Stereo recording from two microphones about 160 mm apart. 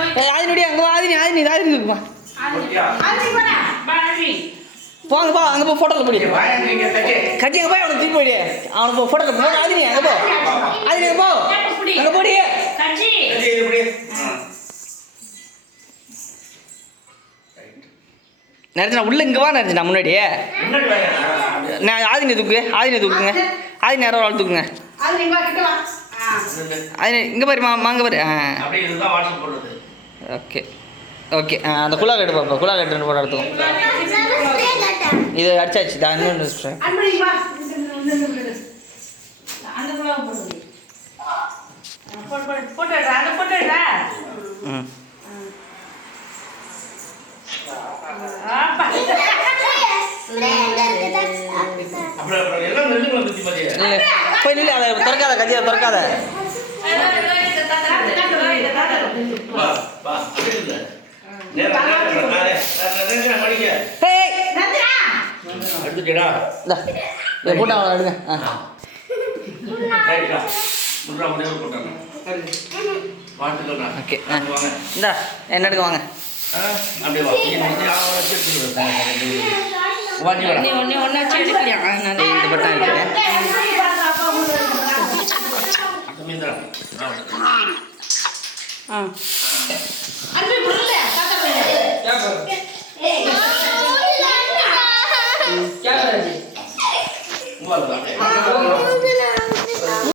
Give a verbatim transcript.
ஆதினோடி அங்கே ஆதினி ஆதினி ஆதினி இருக்குமா போங்க போ அங்கே போ ஃபோட்டோவில் போடி கட்சி அங்கே போய் அவனை தூக்கி போயிடு அவனை போ ஃபோட்டோவில் போ ஆதினி அங்கே போ ஆதினி அங்கே போ அங்கே போடி நரஞ்சனா உள்ள இங்கே வா நரஞ்சனா முன்னாடி நான் ஆதினி தூக்கு ஆதினி தூக்குங்க ஆதினி யாரோ ஆள் தூக்குங்க ஆதினி இங்கே பாரு மா அங்கே பாரு ஆ ஓகே ஓகே ஆ அந்த குழா கட்டு பாப்பா குழா கட்டு ரெண்டு போட்டோ எடுத்துக்கோ இது அடிச்சாச்சு தான் இன்னொன்று ம் போய் நில்லு அதை திறக்காத கத்தியை திறக்காத போட்டா எடுங்க ஓகே இந்தா என்ன எடுக்க வாங்க क्या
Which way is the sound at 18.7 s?
5° right (ahead or behind).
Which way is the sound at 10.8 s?
60° right (ahead or behind).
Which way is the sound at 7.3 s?
10° right (ahead or behind).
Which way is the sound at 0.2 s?
40° left (ahead or behind).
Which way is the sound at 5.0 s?
25° right (ahead or behind).